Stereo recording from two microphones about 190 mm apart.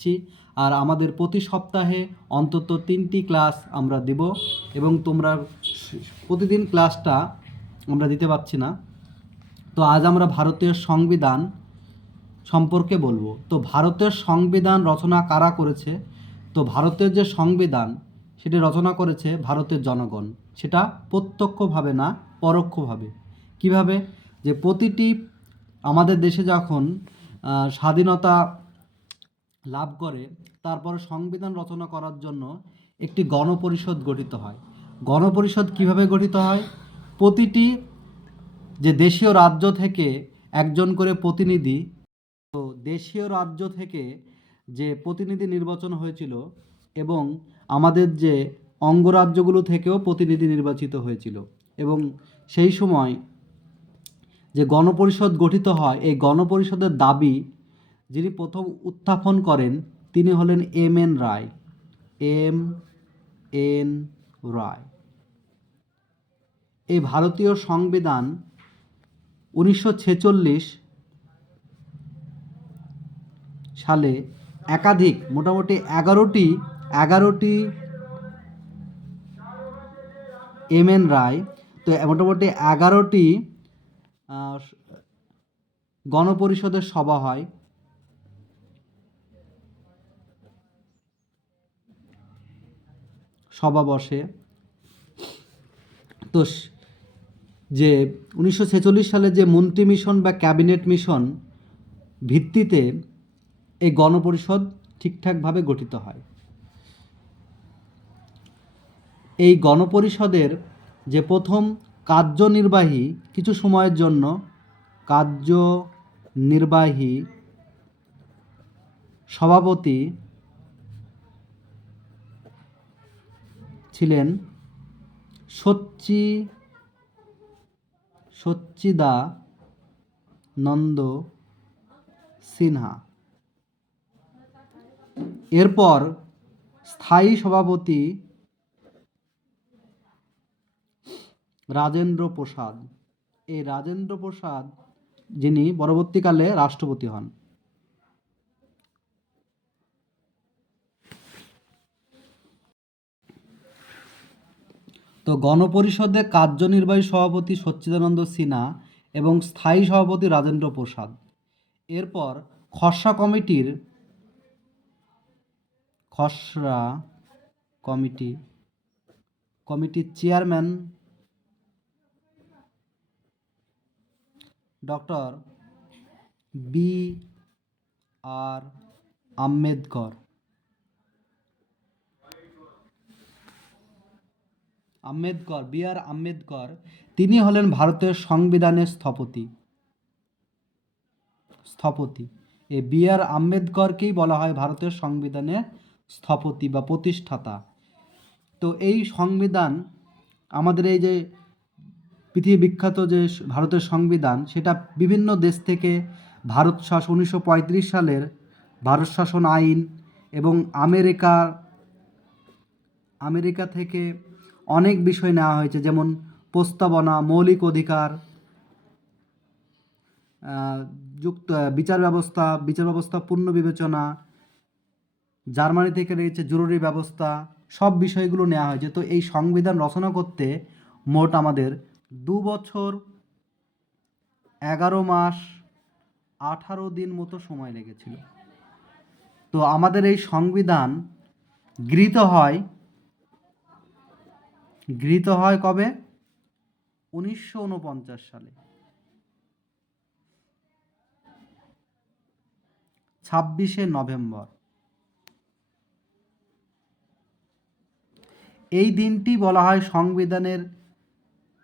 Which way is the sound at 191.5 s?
25° right (ahead or behind).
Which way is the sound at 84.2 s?
25° right (ahead or behind).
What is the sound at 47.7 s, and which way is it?
A man's voice, 25° right (ahead or behind).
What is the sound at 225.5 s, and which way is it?
Speech, 15° right (ahead or behind).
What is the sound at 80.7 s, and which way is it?
Speech, 20° right (ahead or behind).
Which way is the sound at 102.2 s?
25° right (ahead or behind).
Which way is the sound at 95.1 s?
25° right (ahead or behind).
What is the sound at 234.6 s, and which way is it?
Speech, 10° right (ahead or behind).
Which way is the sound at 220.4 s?
15° right (ahead or behind).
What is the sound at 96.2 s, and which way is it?
Speech, 25° right (ahead or behind).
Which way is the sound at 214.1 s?
15° right (ahead or behind).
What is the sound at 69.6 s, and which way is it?
A man's voice, 25° right (ahead or behind).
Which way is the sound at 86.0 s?
30° right (ahead or behind).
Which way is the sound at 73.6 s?
25° right (ahead or behind).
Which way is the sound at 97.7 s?
25° right (ahead or behind).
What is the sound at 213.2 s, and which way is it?
Speech, 15° right (ahead or behind).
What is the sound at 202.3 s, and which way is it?
Speech, 25° right (ahead or behind).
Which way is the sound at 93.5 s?
30° right (ahead or behind).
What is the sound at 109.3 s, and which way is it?
A man's voice, 25° right (ahead or behind).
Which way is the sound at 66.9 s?
25° right (ahead or behind).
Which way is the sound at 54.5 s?
30° right (ahead or behind).